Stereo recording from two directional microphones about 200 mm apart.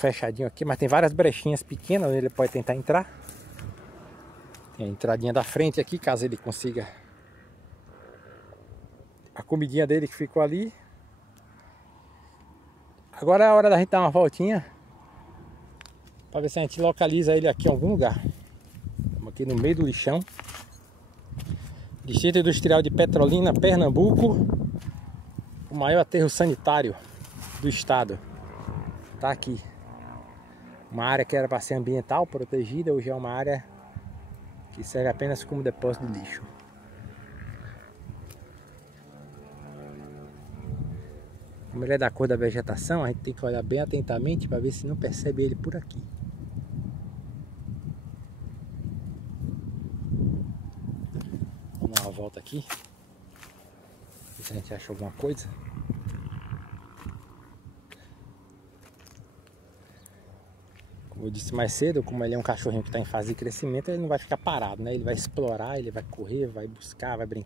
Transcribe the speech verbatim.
fechadinho aqui, mas tem várias brechinhas pequenas onde ele pode tentar entrar. Tem a entradinha da frente aqui, caso ele consiga. A comidinha dele que ficou ali. Agora é a hora da gente dar uma voltinha para ver se a gente localiza ele aqui em algum lugar. Estamos aqui no meio do lixão. Distrito Industrial de Petrolina, Pernambuco. O maior aterro sanitário do estado. Tá aqui. Uma área que era para ser ambiental, protegida, hoje é uma área que serve apenas como depósito de lixo. Como ele é da cor da vegetação, a gente tem que olhar bem atentamente para ver se não percebe ele por aqui. Vamos dar uma volta aqui. Ver se a gente acha alguma coisa. Como eu disse mais cedo, como ele é um cachorrinho que está em fase de crescimento, ele não vai ficar parado, né? Ele vai explorar, ele vai correr, vai buscar, vai brincar.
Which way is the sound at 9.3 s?
15° right (ahead or behind).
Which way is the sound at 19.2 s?
20° right (ahead or behind).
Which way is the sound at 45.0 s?
20° right (ahead or behind).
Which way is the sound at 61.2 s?
20° right (ahead or behind).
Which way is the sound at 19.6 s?
15° right (ahead or behind).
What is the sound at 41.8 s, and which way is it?
Speech, 10° right (ahead or behind).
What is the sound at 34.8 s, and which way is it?
Speech, 15° right (ahead or behind).